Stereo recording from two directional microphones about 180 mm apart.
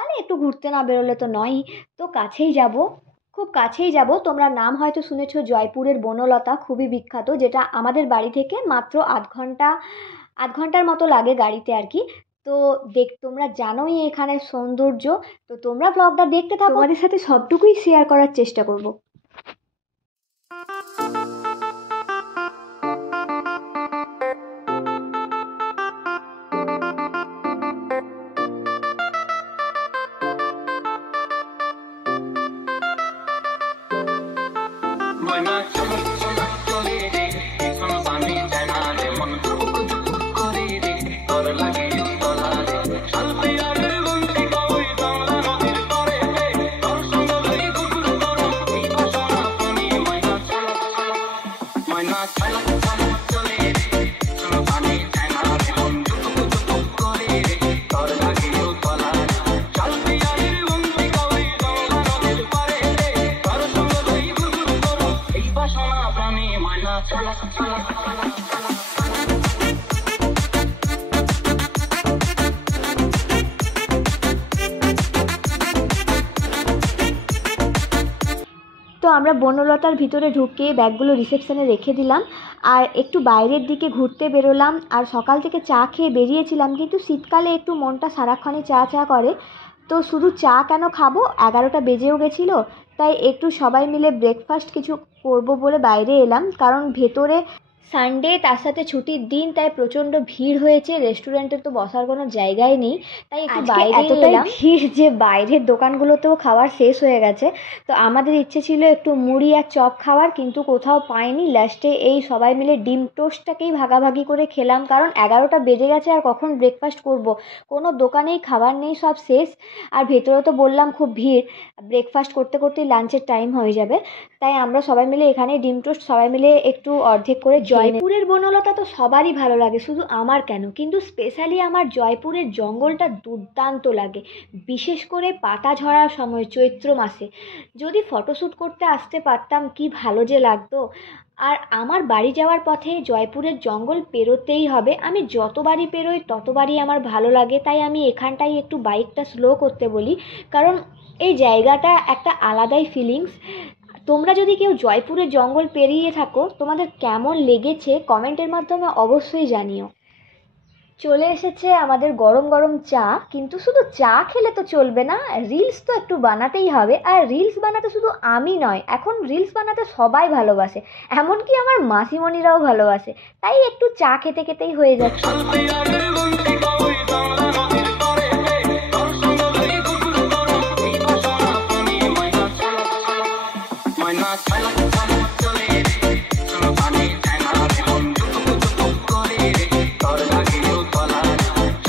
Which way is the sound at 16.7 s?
55° left (ahead or behind).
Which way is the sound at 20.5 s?
Centre (ahead or behind).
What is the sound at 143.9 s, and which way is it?
A woman's voice, 35° left (ahead or behind).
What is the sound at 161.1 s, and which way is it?
A woman's voice, 25° left (ahead or behind).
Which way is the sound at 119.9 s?
30° left (ahead or behind).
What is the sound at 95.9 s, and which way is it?
A woman's voice, 25° left (ahead or behind).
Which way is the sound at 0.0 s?
30° left (ahead or behind).